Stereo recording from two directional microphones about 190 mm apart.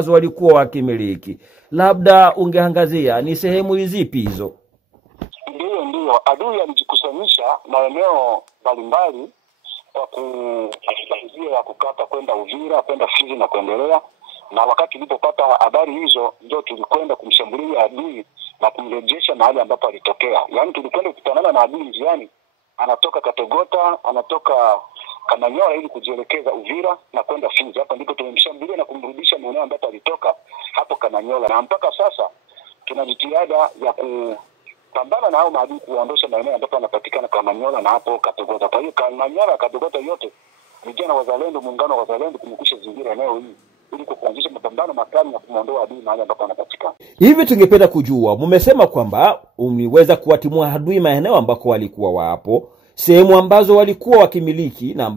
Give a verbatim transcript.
walikuwa wakimiliki. Labda ungeangazia ni sehemu zipi hizo? Ndio ndio, adui alijikusanyisha maeneo mbalimbali kwa kuanzia ya kukata kwenda Uvira, kwenda Fizi na kuendelea. Na wakati tulipopata habari hizo ndio tulikwenda kumshambulia adui na kumrejesha mahali ambapo alitokea. Yaani tulikwenda kutanana na adui njiani, anatoka Katogota, anatoka Kamanyola ili kujielekeza Uvira na kwenda Fizi. Hapa ndipo tumemshambulia na kumrudisha maeneo ambapo alitoka hapo Kamanyola. Na mpaka sasa tuna jitihada ya kupambana na hao maadui kuondosha maeneo ambapo yanapatikana Kamanyola na hapo Katogota. Kwa hiyo Kamanyola, Katogota yote vijana wazalendo, muungano wa wazalendo kumekwisha zingira eneo hili ili kuanzisha mapambano makali na kumondoa adui mahali ambapo anapatikana. Hivi tungependa kujua, mmesema kwamba umeweza kuwatimua adui maeneo ambako walikuwa wapo, sehemu ambazo walikuwa wakimiliki na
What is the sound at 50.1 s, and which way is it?
Speech, 20° right (ahead or behind).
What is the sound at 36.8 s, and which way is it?
Speech, 45° right (ahead or behind).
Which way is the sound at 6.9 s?
45° right (ahead or behind).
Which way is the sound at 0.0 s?
10° right (ahead or behind).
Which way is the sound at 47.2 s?
25° right (ahead or behind).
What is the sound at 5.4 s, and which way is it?
Radio, 40° right (ahead or behind).